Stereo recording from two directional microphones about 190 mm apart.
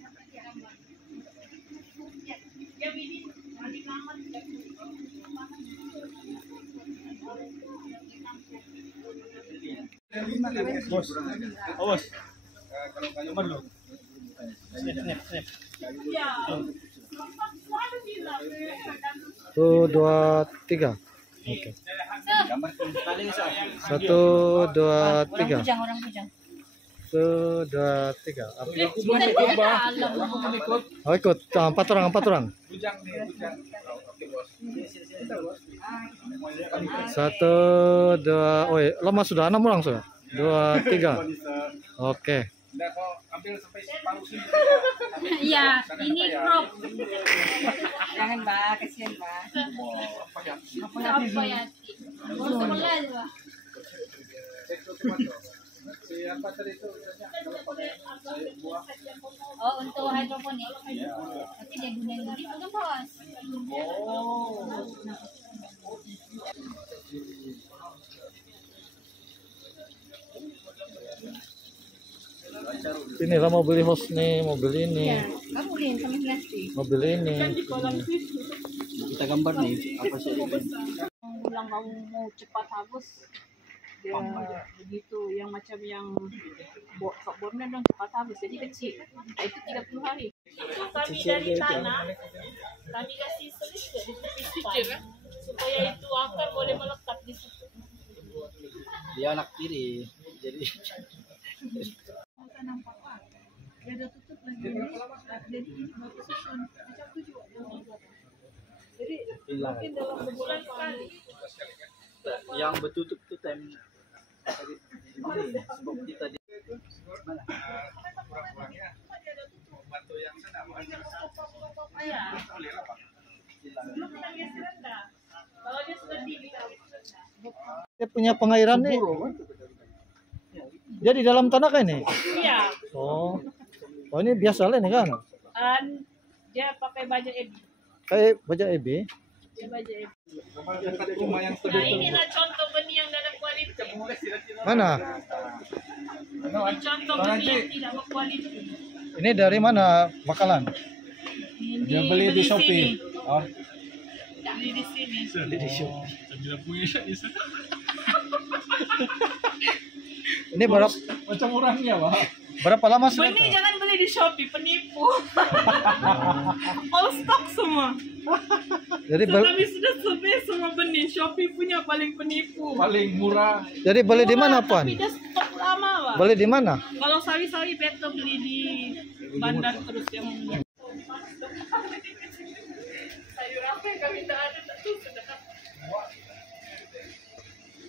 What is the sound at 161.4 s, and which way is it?
Speech, 45° right (ahead or behind).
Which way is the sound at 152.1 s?
40° right (ahead or behind).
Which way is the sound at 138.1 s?
15° right (ahead or behind).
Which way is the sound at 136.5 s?
40° right (ahead or behind).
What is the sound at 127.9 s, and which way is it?
Speech, 5° left (ahead or behind).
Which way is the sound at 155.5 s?
5° left (ahead or behind).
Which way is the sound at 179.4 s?
5° left (ahead or behind).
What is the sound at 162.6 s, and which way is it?
A man's voice, centre (ahead or behind).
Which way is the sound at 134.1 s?
5° right (ahead or behind).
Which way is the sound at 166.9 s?
15° left (ahead or behind).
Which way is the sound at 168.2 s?
40° right (ahead or behind).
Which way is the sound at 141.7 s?
20° right (ahead or behind).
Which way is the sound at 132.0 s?
40° right (ahead or behind).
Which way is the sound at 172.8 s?
40° right (ahead or behind).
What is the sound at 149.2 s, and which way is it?
A man's voice, centre (ahead or behind).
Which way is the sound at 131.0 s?
10° left (ahead or behind).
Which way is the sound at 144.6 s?
Centre (ahead or behind).